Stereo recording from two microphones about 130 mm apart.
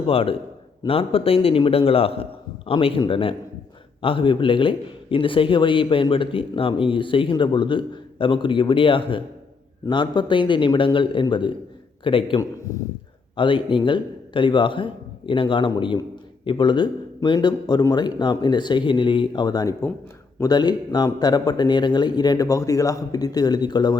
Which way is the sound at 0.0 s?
45° left (ahead or behind).